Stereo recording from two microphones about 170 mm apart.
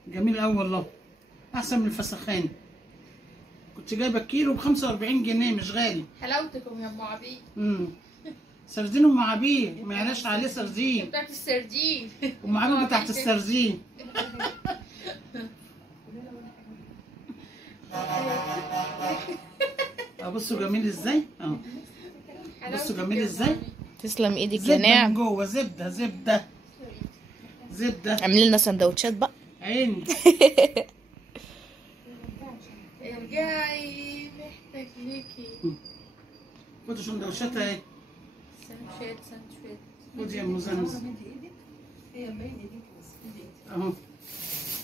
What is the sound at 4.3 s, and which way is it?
Speech, 20° left (ahead or behind).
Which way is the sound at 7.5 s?
20° left (ahead or behind).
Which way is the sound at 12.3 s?
15° left (ahead or behind).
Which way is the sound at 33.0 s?
90° left.